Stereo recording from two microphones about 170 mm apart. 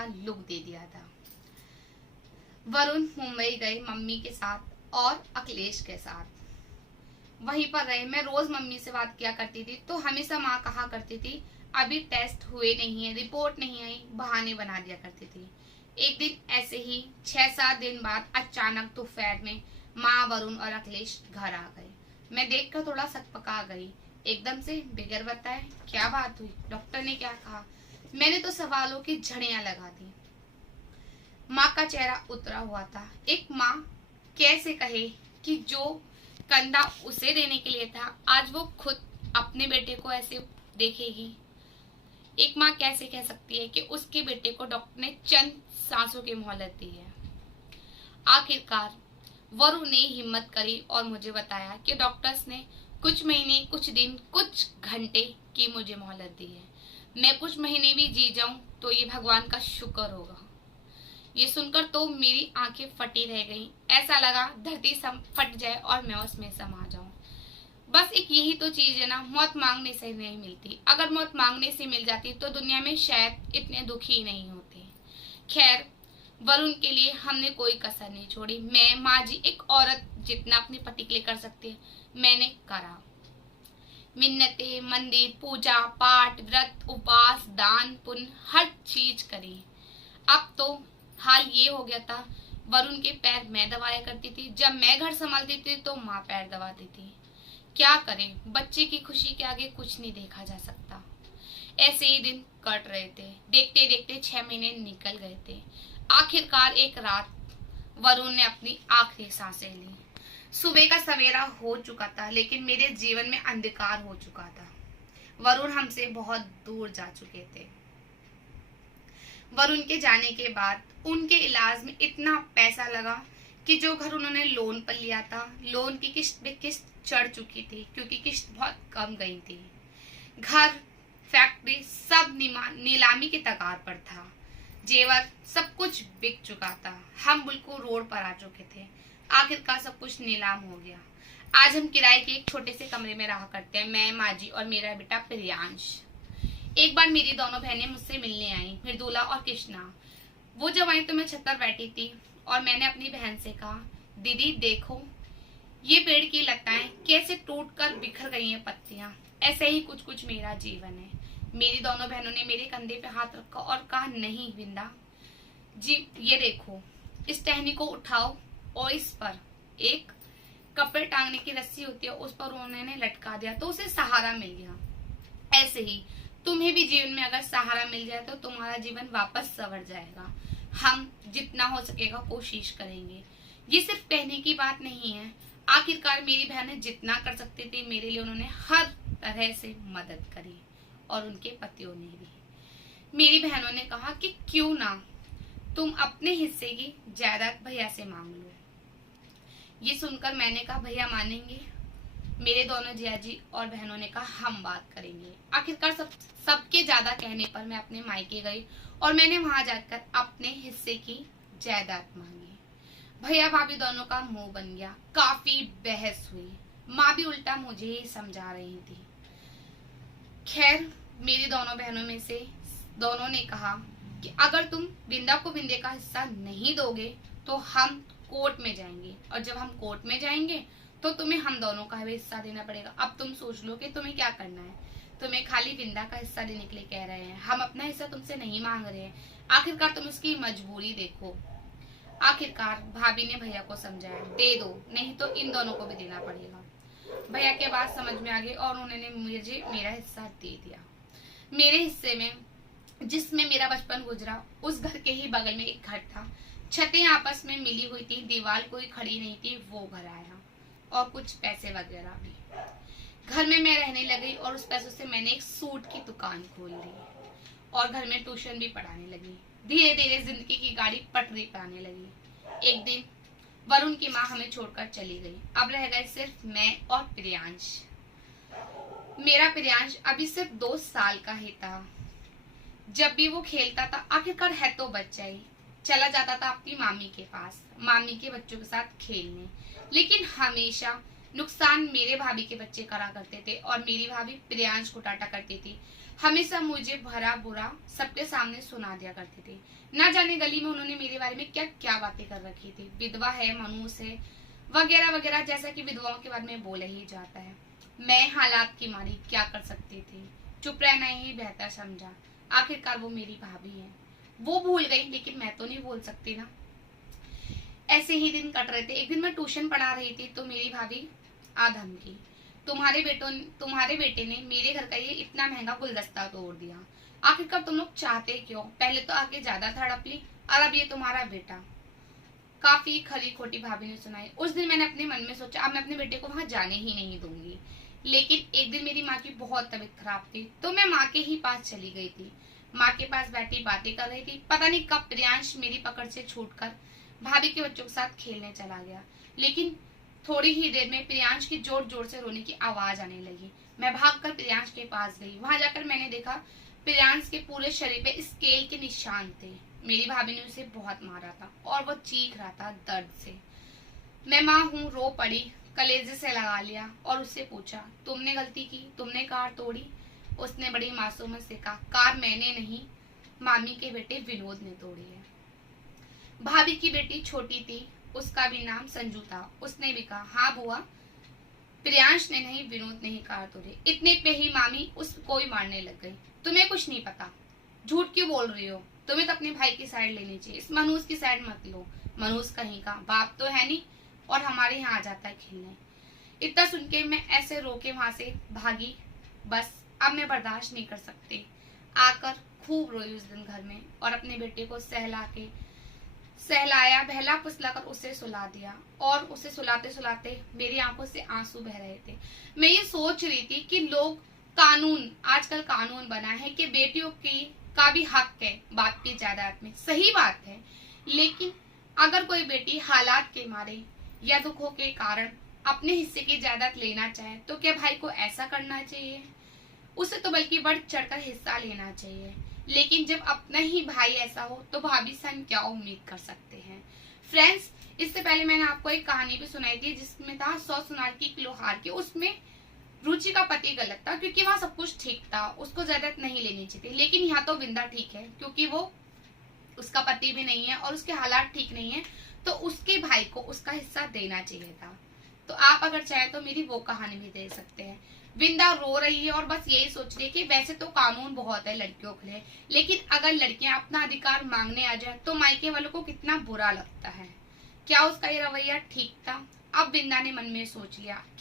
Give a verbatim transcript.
Look दे दिया था। वरुण मुंबई गए मम्मी के साथ और अखिलेश के साथ, वहीं पर रहे। मैं रोज मम्मी से बात किया करती थी तो हमेशा माँ कहा करती थी अभी टेस्ट हुए नहीं है, रिपोर्ट नहीं आई, बहाने बना दिया करती थी। एक दिन ऐसे ही छह सात दिन बाद अचानक दोपहर में माँ, वरुण और अखिलेश घर आ गए। मैं देखकर थोड़ा सकपका गई, एकदम से बगैर बताए क्या बात हुई, डॉक्टर ने क्या कहा। मैंने तो सवालों की झड़ियां लगा दी। माँ का चेहरा उतरा हुआ था। एक माँ कैसे कहे कि जो कंधा उसे देने के लिए था आज वो खुद अपने बेटे को ऐसे देखेगी। एक माँ कैसे कह सकती है कि उसके बेटे को डॉक्टर ने चंद सांसों की मोहलत दी है। आखिरकार वरुण ने हिम्मत करी और मुझे बताया कि डॉक्टर्स ने कुछ महीने, कुछ दिन, कुछ घंटे की मुझे मोहलत दी है। मैं कुछ महीने भी जी जाऊं तो ये भगवान का शुक्र होगा। ये सुनकर तो मेरी आंखें फटी रह गईं। ऐसा लगा धरती फट जाए और मैं उसमें समा जाऊं। बस एक यही तो चीज है ना, मौत मांगने से नहीं मिलती। अगर मौत मांगने से मिल जाती तो दुनिया में शायद इतने दुखी नहीं होते। खैर, वरुण के लिए हमने कोई कसर नहीं छोड़ी। मैं, माँ जी, एक औरत जितना अपने पति के लिए कर सकती है मैंने करा। मिन्नते, मंदिर, पूजा पाठ, व्रत, उपवास, दान पुण्य हर चीज करी। अब तो हाल ये हो गया था, वरुण के पैर मैं दबाया करती थी। जब मैं घर संभालती थी तो माँ पैर दबाती थी। क्या करें, बच्चे की खुशी के आगे कुछ नहीं देखा जा सकता। ऐसे ही दिन कट रहे थे। देखते देखते छह महीने निकल गए थे। आखिरकार एक रात वरुण ने अपनी आखिरी सांसें ली। सुबह का सवेरा हो चुका था लेकिन मेरे जीवन में अंधकार हो चुका था। वरुण हमसे बहुत दूर जा चुके थे। वरुण के जाने के बाद उनके इलाज में इतना पैसा लगा कि जो घर उन्होंने लोन पर लिया था, लोन की किस्त पे किस्त चढ़ चुकी थी क्योंकि किस्त बहुत कम गई थी। घर, फैक्ट्री सब नीलामी के तगार पर था। जेवर सब कुछ बिक चुका था। हम बिल्कुल रोड पर आ चुके थे। आखिरकार सब कुछ नीलाम हो गया। आज हम किराए के एक छोटे से कमरे में रहा करते हैं, मैं, माँ जी और मेरा बेटा प्रियांश। एक बार मेरी दोनों बहनें मुझसे मिलने आई, मृदुला और कृष्णा। वो जब आई तो मैं छत पर बैठी थी और मैंने अपनी बहन से कहा, दीदी देखो ये पेड़ की लताएं कैसे टूटकर बिखर गई हैं पत्तियां। ऐसे ही कुछ कुछ मेरा जीवन है। मेरी दोनों बहनों ने मेरे कंधे पे हाथ रखा और कहा, नहीं विंदा जी, ये देखो इस टहनी को उठाओ और इस पर एक कपड़े टांगने की रस्सी होती है, उस पर उन्होंने लटका दिया तो उसे सहारा मिल गया। ऐसे ही तुम्हें भी जीवन में अगर सहारा मिल जाए तो तुम्हारा जीवन वापस संवर जाएगा। हम जितना हो सकेगा कोशिश करेंगे। ये सिर्फ कहने की बात नहीं है। आखिरकार मेरी बहनें जितना कर सकती थी मेरे लिए उन्होंने हर तरह से मदद करी और उनके पतियों ने भी। मेरी बहनों ने कहा कि क्यों ना तुम अपने हिस्से की जायदाद भैया से मांग लो। ये सुनकर मैंने कहा, भैया मानेंगे? मेरे दोनों जिया जी और बहनों ने कहा, हम बात करेंगे। आखिरकार सब सबके ज्यादा कहने पर मैं अपने मायके गई और मैंने वहां जाकर अपने हिस्से की जायदाद मांगी। भैया भाभी दोनों का मुंह बन गया। काफी बहस हुई। माँ भी उल्टा मुझे ही समझा रही थी। खैर, मेरी दोनों बहनों में से दोनों ने कहा कि अगर तुम बिंदा को बिंदे का हिस्सा नहीं दोगे तो हम कोर्ट में जाएंगे और जब हम कोर्ट में जाएंगे तो तुम्हें हम दोनों का भी हिस्सा देना पड़ेगा। अब तुम सोच लो कि तुम्हें क्या करना है। तुम्हें खाली बिंदा का हिस्सा देने के लिए कह रहे हैं, हम अपना हिस्सा तुमसे नहीं मांग रहे हैं। आखिरकार तुम इसकी मजबूरी देखो। आखिरकार भाभी ने भैया को समझाया, दे दो नहीं तो इन दोनों को भी देना पड़ेगा। भैया के बात समझ में आ गई और उन्होंने मुझे मेरा हिस्सा दे दिया। मेरे हिस्से में, जिसमें मेरा बचपन गुजरा, उस घर के ही बगल में एक घर था। छतें आपस में मिली हुई थी, दीवार कोई खड़ी नहीं थी। वो घर आया और कुछ पैसे वगैरह भी। घर में मैं रहने लगी और उस पैसों से मैंने एक सूट की दुकान खोल ली और घर में ट्यूशन भी पढ़ाने लगी। धीरे धीरे जिंदगी की गाड़ी पटरी पर आने लगी। एक दिन वरुण की माँ हमें छोड़कर चली गई। अब रह गए सिर्फ मैं और प्रियांश। मेरा प्रियांश अभी सिर्फ दो साल का ही था। जब भी वो खेलता था, आखिरकार है तो बच्चा ही, चला जाता था अपनी मामी के पास, मामी के बच्चों के साथ खेलने। लेकिन हमेशा नुकसान मेरे भाभी के बच्चे करा करते थे और मेरी भाभी प्रियांश को डांटा करती थी। हमेशा मुझे भरा बुरा सबके सामने सुना दिया करते थे। ना जाने गली में उन्होंने मेरे बारे में क्या क्या बातें कर रखी थी। विधवा है, मनूस है, वगैरह वगैरह, जैसा कि विधवाओं के बारे में बोला ही जाता है। मैं हालात की मारी क्या कर सकती थी, चुप रहना ही बेहतर समझा। आखिरकार वो मेरी भाभी है, वो भूल गई, लेकिन मैं तो नहीं भूल सकती ना। ऐसे ही दिन कट रहे थे। एक दिन मैं ट्यूशन पढ़ा रही थी तो मेरी भाभी आ धमकी, तुम्हारे बेटों तुम्हारे बेटे ने मेरे घर का ये इतना महंगा गुलदस्ता तोड़ दिया। आखिरकार तुम लोग चाहते क्यों? पहले तो आके ज्यादा धड़प ली और अब ये तुम्हारा बेटा। काफी खरी खोटी भाभी ने सुनाई। उस दिन मैंने अपने मन में सोचा, अब मैं अपने बेटे को वहां जाने ही नहीं दूंगी। लेकिन एक दिन मेरी माँ की बहुत तबीयत खराब थी तो मैं माँ के ही पास चली गई थी। माँ के पास बैठी बातें कर रही थी। पता नहीं कब प्रियांश मेरी पकड़ से छूटकर भाभी के बच्चों के साथ खेलने चला गया। लेकिन थोड़ी ही देर में प्रियांश की जोर जोर से रोने की आवाज आने लगी। मैं भागकर प्रियांश के पास गई। वहां जाकर मैंने देखा प्रियांश के पूरे शरीर पे स्केल के निशान थे। मेरी भाभी ने उसे बहुत मारा था और वो चीख रहा था दर्द से। मैं माँ हूँ, रो पड़ी, कलेजे से लगा लिया और उससे पूछा, तुमने गलती की, तुमने कार तोड़ी? उसने बड़ी मासूमत से कहा, कार मैंने नहीं, मामी के बेटे विनोद ने तोड़ी है। भाभी की बेटी छोटी थी, उसका भी नाम संजू था। उसने भी कहा, हाँ बुआ, प्रियांश ने नहीं, विनोद ने ही कार तोड़ी। इतने पे ही मामी उसको ही मारने लग गई। तुम्हें कुछ नहीं पता, झूठ क्यों बोल रही हो? तुम्हें तो अपने भाई की साइड लेनी चाहिए, इस मनूस की साइड मत लो। मनूस कहीं का बाप तो है नहीं और हमारे यहाँ आ जाता है खेलने। इतना सुन के मैं ऐसे रो के वहां से भागी। बस अब मैं बर्दाश्त नहीं कर सकती। आकर खूब रोई उस दिन घर में और अपने बेटे को सहला के सहलाया, बहला फुसला कर उसे सुला दिया। और उसे सुलाते सुलाते मेरी आंखों से आंसू बह रहे थे। मैं ये सोच रही थी कि लोग कानून, आजकल कानून बना है कि बेटियों की का भी हक है बाप की जायदाद में। सही बात है, लेकिन अगर कोई बेटी हालात के मारे या दुखों के कारण अपने हिस्से की जायदाद लेना चाहे तो क्या भाई को ऐसा करना चाहिए? उसे तो बल्कि बढ़ चढ़कर हिस्सा लेना चाहिए। लेकिन जब अपना ही भाई ऐसा हो तो भाभी से हम क्या उम्मीद कर सकते हैं? फ्रेंड्स, इससे पहले मैंने आपको एक कहानी भी सुनाई थी जिसमें था सौ सुनार की किलो हार की। उसमें रुचि का पति गलत था क्योंकि वहाँ सब कुछ ठीक था, उसको जायदाद नहीं लेनी चाहिए। लेकिन यहाँ तो बिंदा ठीक है क्योंकि वो उसका पति भी नहीं है और उसके हालात ठीक नहीं है, तो उसके भाई को उसका हिस्सा देना चाहिए था। तो आप अगर चाहे तो मेरी वो कहानी भी दे सकते हैं। विंदा रो रही है और बस यही सोच रही है कि वैसे तो कानून बहुत है लड़कियों के लिए, लेकिन अगर लड़कियां अपना अधिकार मांगने आ जाए तो मायके वालों को कितना बुरा लगता है। क्या उसका ये रवैया ठीक था? अब विंदा ने मन में सोच लिया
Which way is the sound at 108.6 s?
10° left (ahead or behind).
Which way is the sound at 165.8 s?
10° right (ahead or behind).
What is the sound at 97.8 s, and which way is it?
A woman's voice, 5° right (ahead or behind).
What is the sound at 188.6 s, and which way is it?
A woman's voice, 5° right (ahead or behind).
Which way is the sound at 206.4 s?
5° right (ahead or behind).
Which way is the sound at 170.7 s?
5° right (ahead or behind).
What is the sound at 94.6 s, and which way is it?
A woman's voice, 5° right (ahead or behind).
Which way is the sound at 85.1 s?
5° right (ahead or behind).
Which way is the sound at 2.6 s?
Centre (ahead or behind).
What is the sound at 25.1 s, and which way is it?
A woman's voice, centre (ahead or behind).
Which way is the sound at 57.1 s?
5° right (ahead or behind).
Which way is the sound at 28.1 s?
Centre (ahead or behind).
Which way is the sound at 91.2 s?
5° right (ahead or behind).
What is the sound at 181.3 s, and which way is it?
A woman's voice, 10° right (ahead or behind).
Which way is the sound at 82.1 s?
5° right (ahead or behind).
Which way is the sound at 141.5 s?
5° left (ahead or behind).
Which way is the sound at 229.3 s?
5° right (ahead or behind).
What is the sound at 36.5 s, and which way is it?
A woman's voice, 5° right (ahead or behind).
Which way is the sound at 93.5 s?
5° right (ahead or behind).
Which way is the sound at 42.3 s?
5° right (ahead or behind).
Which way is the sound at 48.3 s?
5° right (ahead or behind).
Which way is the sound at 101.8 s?
5° right (ahead or behind).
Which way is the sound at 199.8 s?
5° right (ahead or behind).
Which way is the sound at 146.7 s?
5° right (ahead or behind).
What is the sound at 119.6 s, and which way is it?
A woman's voice, 15° left (ahead or behind).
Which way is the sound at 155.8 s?
Centre (ahead or behind).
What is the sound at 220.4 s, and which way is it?
A child's voice, 5° right (ahead or behind).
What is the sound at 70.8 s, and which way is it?
Speech, 5° right (ahead or behind).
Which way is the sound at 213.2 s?
5° right (ahead or behind).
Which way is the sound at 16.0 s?
Centre (ahead or behind).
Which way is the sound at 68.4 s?
5° right (ahead or behind).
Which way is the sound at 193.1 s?
10° right (ahead or behind).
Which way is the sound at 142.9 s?
5° right (ahead or behind).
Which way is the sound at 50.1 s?
5° right (ahead or behind).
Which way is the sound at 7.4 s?
Centre (ahead or behind).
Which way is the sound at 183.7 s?
5° right (ahead or behind).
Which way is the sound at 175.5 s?
5° right (ahead or behind).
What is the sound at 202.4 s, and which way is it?
A woman's voice, 5° right (ahead or behind).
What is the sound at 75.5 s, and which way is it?
A woman's voice, 5° right (ahead or behind).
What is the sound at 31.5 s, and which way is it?
A woman's voice, centre (ahead or behind).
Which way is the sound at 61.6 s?
5° right (ahead or behind).